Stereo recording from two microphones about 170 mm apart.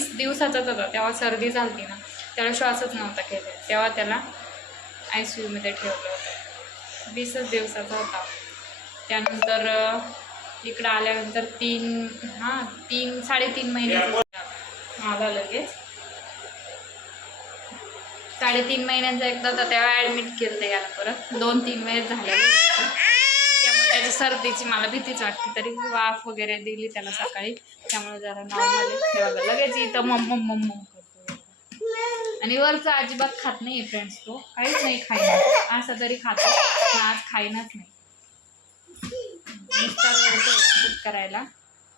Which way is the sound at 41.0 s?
20° left (ahead or behind).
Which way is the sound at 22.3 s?
10° right (ahead or behind).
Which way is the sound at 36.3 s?
10° right (ahead or behind).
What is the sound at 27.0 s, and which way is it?
Speech, 15° right (ahead or behind).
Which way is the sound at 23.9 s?
5° left (ahead or behind).